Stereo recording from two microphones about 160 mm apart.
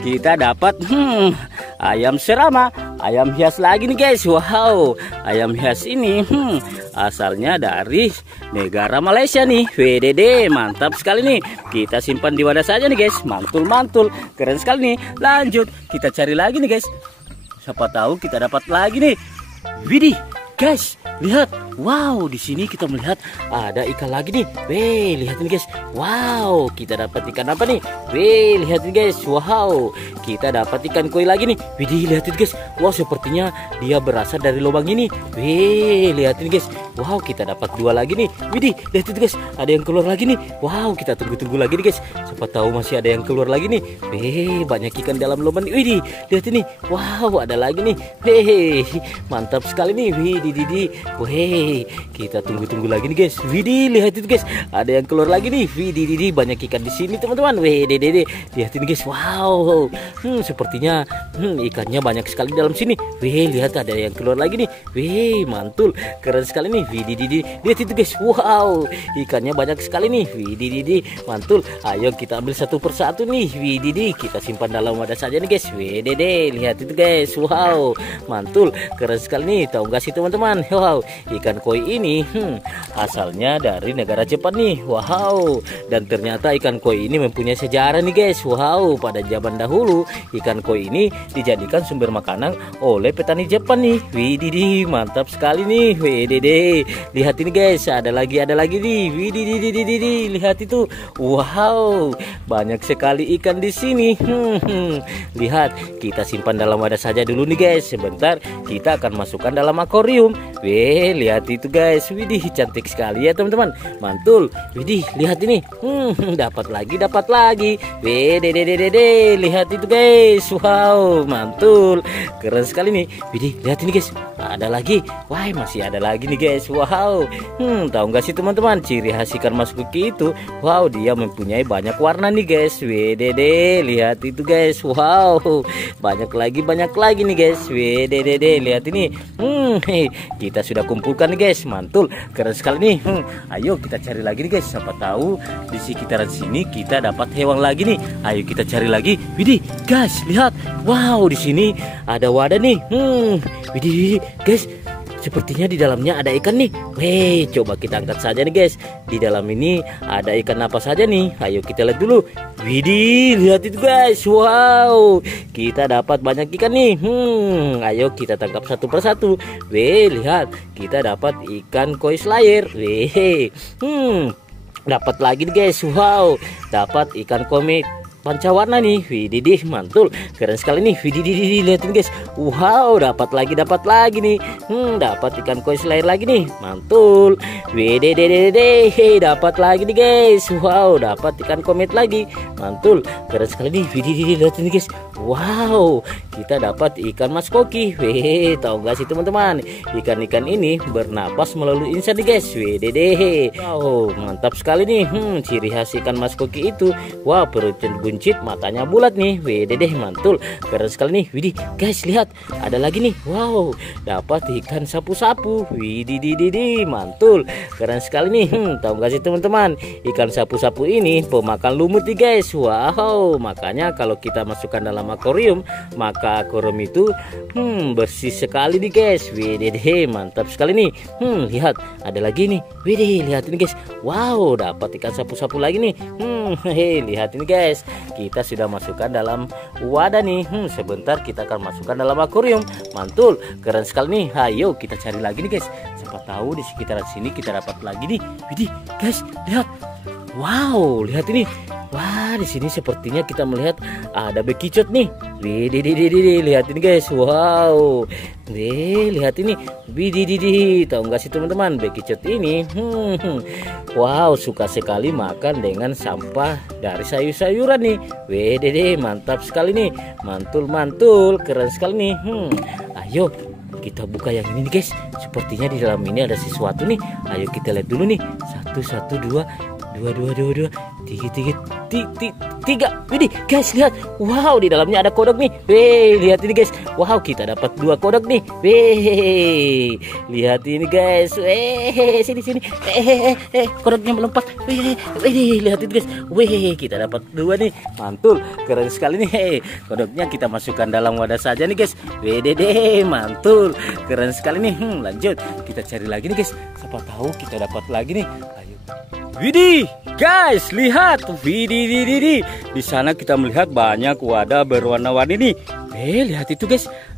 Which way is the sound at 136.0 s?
Centre (ahead or behind).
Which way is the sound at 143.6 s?
15° left (ahead or behind).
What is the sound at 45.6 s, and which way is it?
Speech, 5° right (ahead or behind).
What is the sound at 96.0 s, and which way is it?
Music, 15° right (ahead or behind).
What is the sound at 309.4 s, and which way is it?
Speech, centre (ahead or behind).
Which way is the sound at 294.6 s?
5° right (ahead or behind).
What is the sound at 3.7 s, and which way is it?
Speech, centre (ahead or behind).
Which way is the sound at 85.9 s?
5° right (ahead or behind).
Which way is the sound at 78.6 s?
5° right (ahead or behind).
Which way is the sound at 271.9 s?
5° left (ahead or behind).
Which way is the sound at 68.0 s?
Centre (ahead or behind).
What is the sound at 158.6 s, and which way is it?
Speech, 5° right (ahead or behind).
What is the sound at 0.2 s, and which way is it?
Speech, 5° right (ahead or behind).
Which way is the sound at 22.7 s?
5° right (ahead or behind).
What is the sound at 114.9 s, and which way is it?
Speech, 5° right (ahead or behind).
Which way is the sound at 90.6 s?
Centre (ahead or behind).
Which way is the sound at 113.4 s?
5° right (ahead or behind).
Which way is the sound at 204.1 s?
5° right (ahead or behind).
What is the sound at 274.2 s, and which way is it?
Speech, 5° right (ahead or behind).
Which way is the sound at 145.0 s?
Centre (ahead or behind).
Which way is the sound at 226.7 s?
Centre (ahead or behind).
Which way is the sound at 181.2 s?
5° right (ahead or behind).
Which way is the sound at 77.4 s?
35° right (ahead or behind).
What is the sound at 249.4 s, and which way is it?
Speech, 5° right (ahead or behind).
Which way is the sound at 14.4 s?
15° left (ahead or behind).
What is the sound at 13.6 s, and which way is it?
Speech, 25° left (ahead or behind).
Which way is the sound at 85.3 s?
25° right (ahead or behind).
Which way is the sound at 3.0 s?
20° left (ahead or behind).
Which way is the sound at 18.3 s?
5° right (ahead or behind).